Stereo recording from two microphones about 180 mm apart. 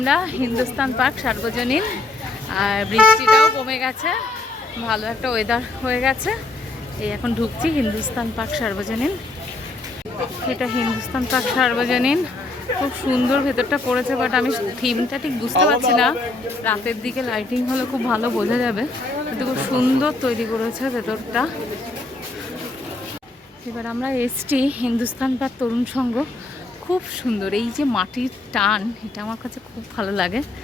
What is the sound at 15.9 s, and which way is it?
Speech, 5° left (ahead or behind).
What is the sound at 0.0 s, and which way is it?
A woman's voice, 5° right (ahead or behind).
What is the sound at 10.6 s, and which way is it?
Speech, 5° right (ahead or behind).